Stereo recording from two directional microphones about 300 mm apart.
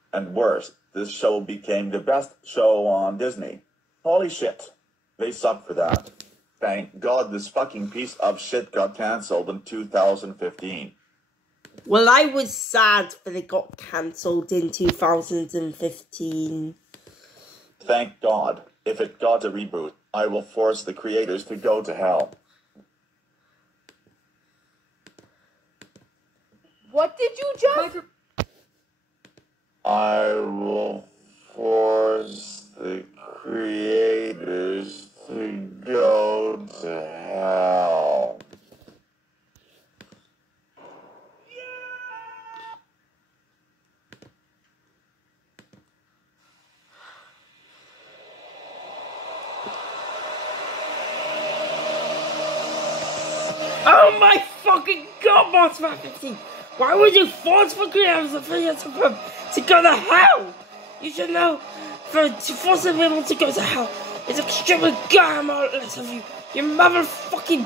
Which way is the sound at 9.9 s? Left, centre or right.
Centre.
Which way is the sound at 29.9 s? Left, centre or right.
Centre.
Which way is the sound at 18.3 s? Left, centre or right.
Centre.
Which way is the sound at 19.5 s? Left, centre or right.
Centre.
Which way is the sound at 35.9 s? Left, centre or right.
Centre.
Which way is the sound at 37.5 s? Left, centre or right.
Centre.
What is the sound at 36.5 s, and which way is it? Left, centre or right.
Music, centre.